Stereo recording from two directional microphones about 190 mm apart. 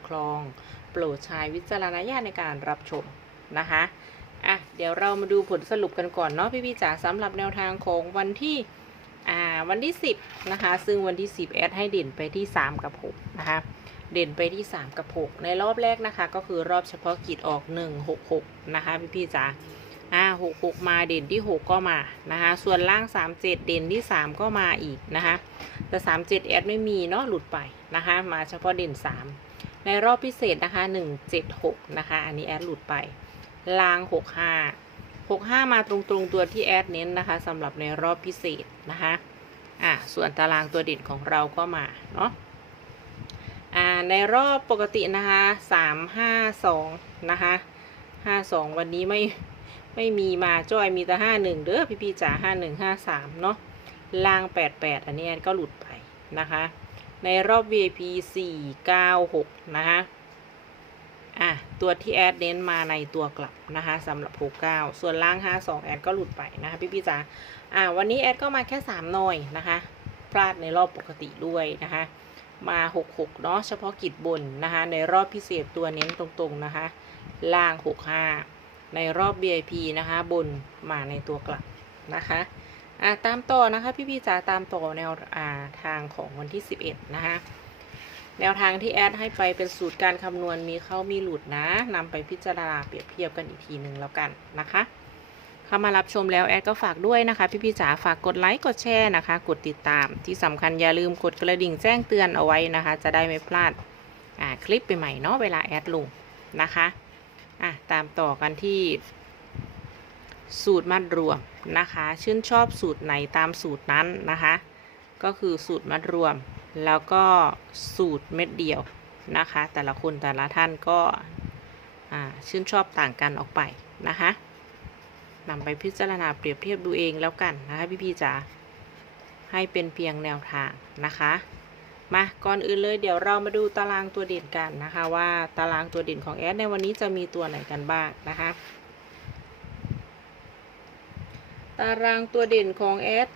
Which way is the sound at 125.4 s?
45° right (ahead or behind).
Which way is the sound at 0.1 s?
25° right (ahead or behind).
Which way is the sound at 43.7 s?
25° right (ahead or behind).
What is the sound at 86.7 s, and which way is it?
A woman's voice, 25° right (ahead or behind).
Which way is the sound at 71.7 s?
25° right (ahead or behind).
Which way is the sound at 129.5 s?
50° right (ahead or behind).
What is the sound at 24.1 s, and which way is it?
Speech, 35° right (ahead or behind).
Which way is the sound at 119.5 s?
55° right (ahead or behind).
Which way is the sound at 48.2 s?
25° right (ahead or behind).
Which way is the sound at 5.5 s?
10° right (ahead or behind).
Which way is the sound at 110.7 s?
50° right (ahead or behind).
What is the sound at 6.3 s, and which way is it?
A woman's voice, 25° right (ahead or behind).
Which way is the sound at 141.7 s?
40° right (ahead or behind).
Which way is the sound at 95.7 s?
45° right (ahead or behind).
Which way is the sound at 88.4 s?
20° right (ahead or behind).